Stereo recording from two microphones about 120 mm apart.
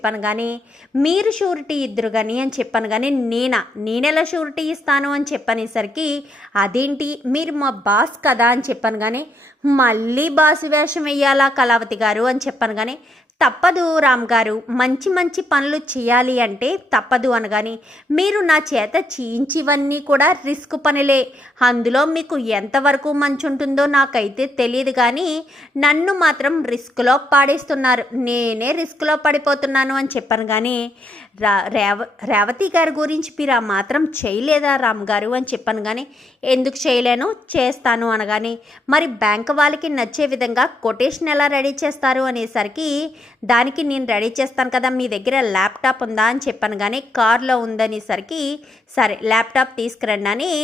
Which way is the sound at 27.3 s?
15° right (ahead or behind).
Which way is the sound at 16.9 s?
5° right (ahead or behind).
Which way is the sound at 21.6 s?
Centre (ahead or behind).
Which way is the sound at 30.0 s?
20° left (ahead or behind).